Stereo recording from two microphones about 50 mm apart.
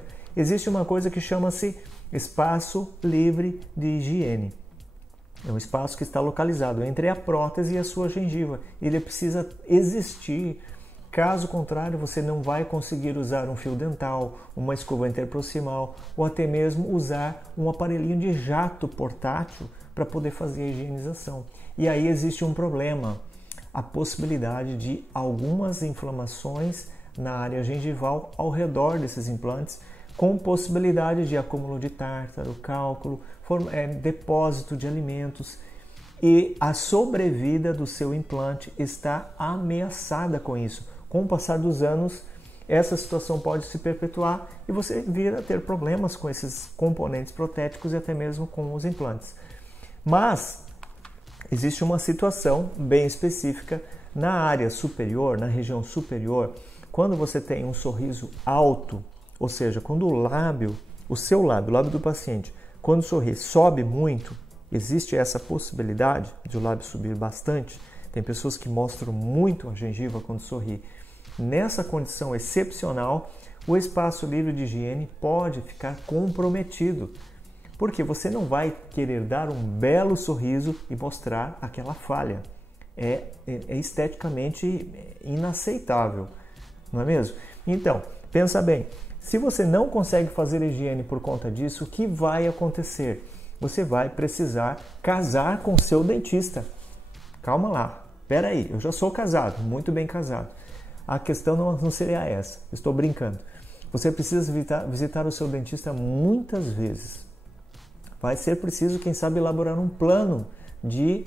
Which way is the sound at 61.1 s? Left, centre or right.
Left.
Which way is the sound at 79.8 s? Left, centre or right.
Left.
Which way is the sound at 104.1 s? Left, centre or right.
Left.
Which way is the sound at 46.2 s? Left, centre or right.
Left.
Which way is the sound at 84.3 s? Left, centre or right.
Left.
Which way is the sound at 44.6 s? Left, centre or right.
Left.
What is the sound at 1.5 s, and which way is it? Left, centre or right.
Speech, left.